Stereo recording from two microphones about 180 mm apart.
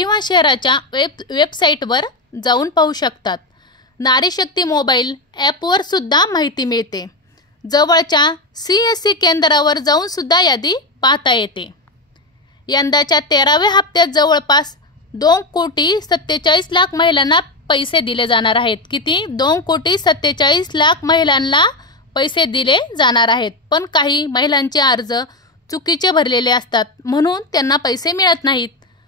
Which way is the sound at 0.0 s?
25° left (ahead or behind).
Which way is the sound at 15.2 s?
20° left (ahead or behind).